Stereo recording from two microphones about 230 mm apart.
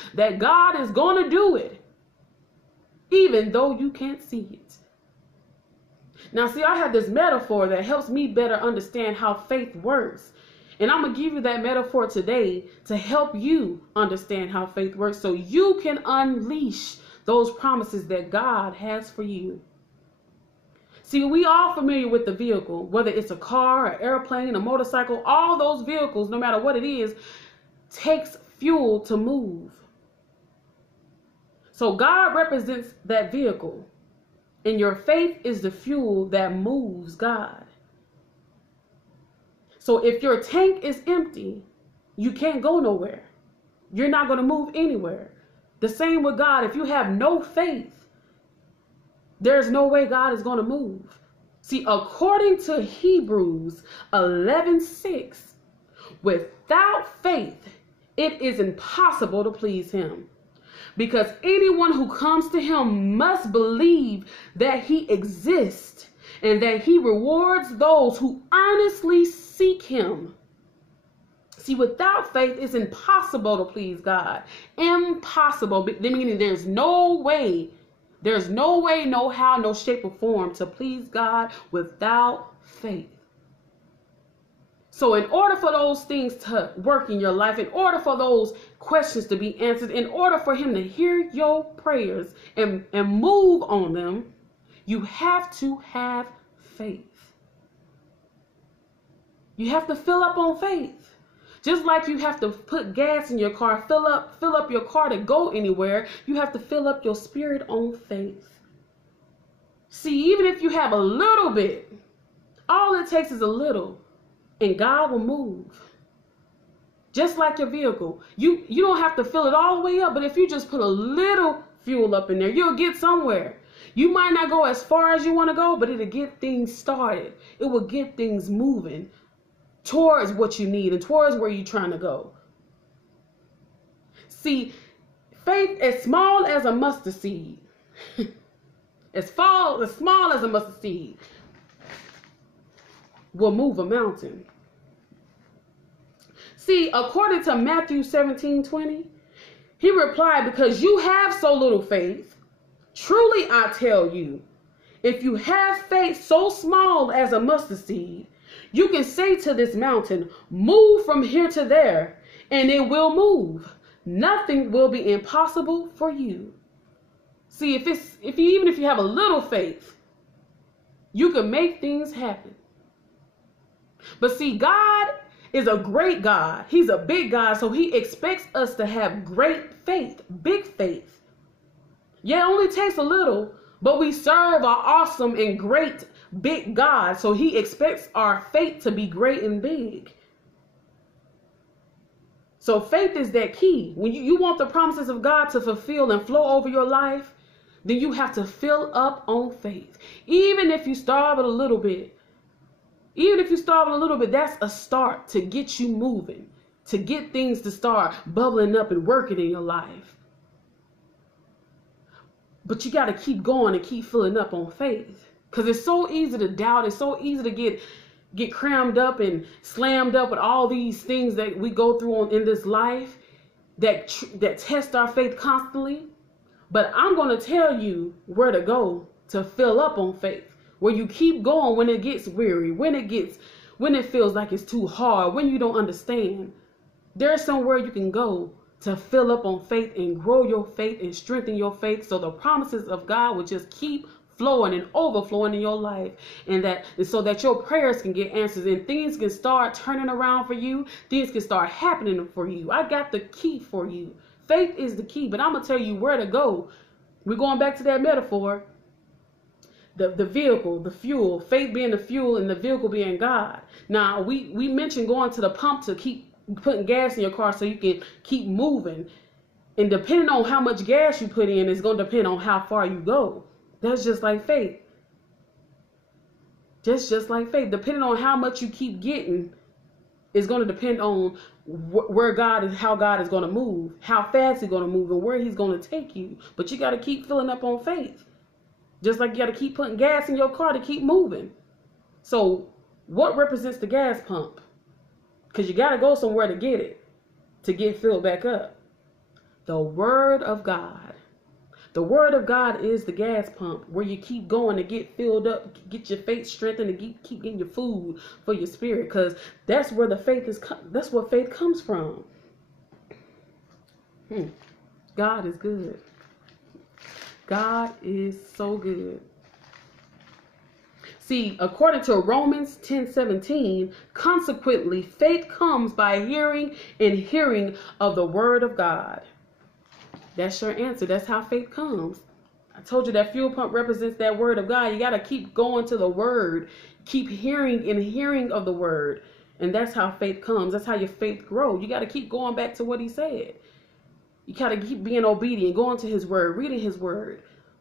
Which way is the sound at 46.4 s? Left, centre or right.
Centre.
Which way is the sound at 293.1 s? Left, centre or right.
Centre.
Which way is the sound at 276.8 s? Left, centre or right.
Centre.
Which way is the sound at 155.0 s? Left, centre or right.
Left.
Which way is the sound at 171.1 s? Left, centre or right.
Centre.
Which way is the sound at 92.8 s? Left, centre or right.
Left.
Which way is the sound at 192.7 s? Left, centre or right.
Left.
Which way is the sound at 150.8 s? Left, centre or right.
Left.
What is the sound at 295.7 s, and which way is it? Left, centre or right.
Speech, centre.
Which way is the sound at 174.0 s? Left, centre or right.
Left.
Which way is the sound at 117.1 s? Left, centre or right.
Left.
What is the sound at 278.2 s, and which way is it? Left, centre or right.
Speech, left.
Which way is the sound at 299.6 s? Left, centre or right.
Centre.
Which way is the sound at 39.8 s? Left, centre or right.
Centre.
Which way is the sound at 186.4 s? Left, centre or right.
Left.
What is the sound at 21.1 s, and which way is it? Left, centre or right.
Speech, centre.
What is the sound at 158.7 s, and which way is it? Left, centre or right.
A woman's voice, left.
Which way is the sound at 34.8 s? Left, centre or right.
Centre.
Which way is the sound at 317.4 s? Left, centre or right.
Left.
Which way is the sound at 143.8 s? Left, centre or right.
Left.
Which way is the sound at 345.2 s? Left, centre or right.
Left.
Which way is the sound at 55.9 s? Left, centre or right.
Left.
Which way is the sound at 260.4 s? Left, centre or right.
Left.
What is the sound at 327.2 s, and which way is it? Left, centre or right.
Speech, left.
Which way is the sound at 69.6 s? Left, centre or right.
Left.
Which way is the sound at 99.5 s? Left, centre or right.
Left.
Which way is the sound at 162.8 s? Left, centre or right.
Left.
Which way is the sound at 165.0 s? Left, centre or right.
Left.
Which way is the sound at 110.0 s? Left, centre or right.
Left.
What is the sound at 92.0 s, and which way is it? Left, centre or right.
Speech, left.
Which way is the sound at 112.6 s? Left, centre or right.
Left.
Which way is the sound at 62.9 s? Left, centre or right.
Left.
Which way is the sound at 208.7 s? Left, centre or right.
Centre.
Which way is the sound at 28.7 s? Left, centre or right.
Centre.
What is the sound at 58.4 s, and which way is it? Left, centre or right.
Speech, left.